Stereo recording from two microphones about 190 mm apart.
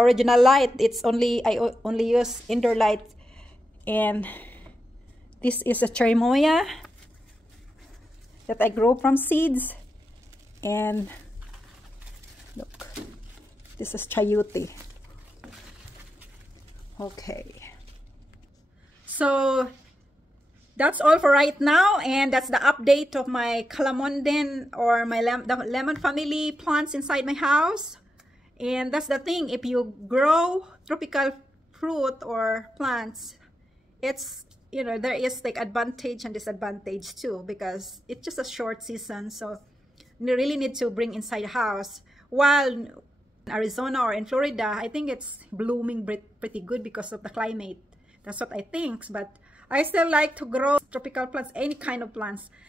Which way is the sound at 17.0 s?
20° left (ahead or behind).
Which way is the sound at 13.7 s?
10° left (ahead or behind).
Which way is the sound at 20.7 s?
10° right (ahead or behind).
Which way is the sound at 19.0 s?
5° right (ahead or behind).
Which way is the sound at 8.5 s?
10° left (ahead or behind).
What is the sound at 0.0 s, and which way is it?
A woman's voice, centre (ahead or behind).